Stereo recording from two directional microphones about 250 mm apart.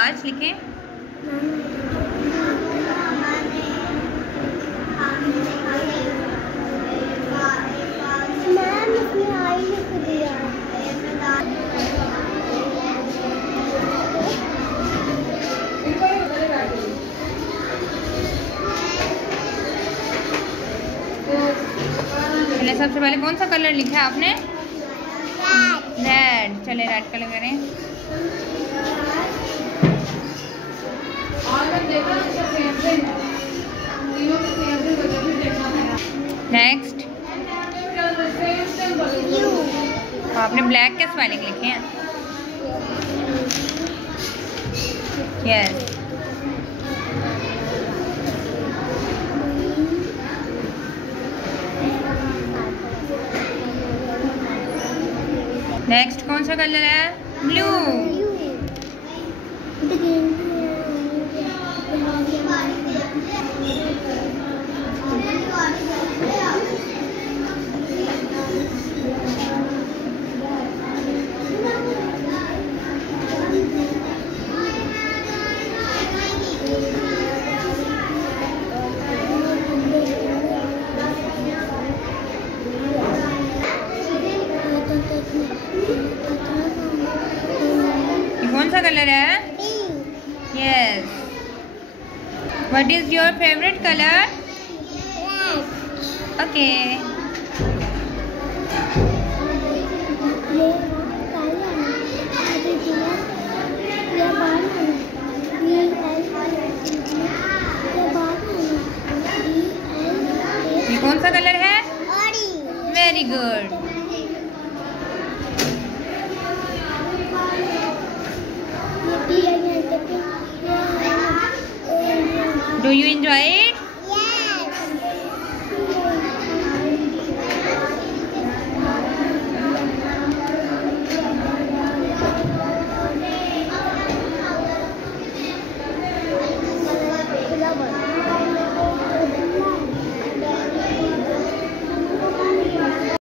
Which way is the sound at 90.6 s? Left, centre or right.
Centre.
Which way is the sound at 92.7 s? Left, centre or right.
Centre.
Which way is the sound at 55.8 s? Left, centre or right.
Centre.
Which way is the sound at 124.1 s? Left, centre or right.
Left.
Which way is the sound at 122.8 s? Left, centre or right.
Centre.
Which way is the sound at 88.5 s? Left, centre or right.
Centre.